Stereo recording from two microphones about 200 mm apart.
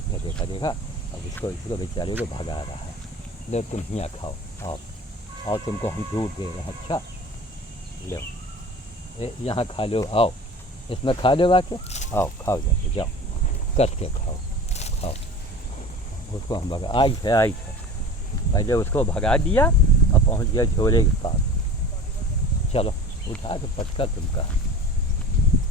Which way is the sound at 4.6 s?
15° left (ahead or behind).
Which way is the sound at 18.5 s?
20° left (ahead or behind).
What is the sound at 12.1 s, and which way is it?
Speech, 15° left (ahead or behind).